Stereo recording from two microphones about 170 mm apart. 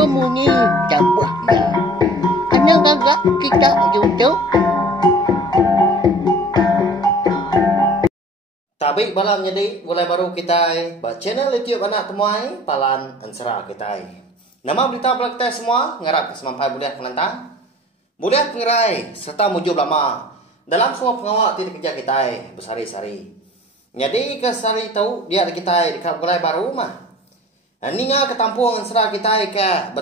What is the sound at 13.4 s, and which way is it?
Speech, 35° left (ahead or behind).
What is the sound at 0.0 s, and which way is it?
Music, 25° right (ahead or behind).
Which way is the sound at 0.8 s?
25° right (ahead or behind).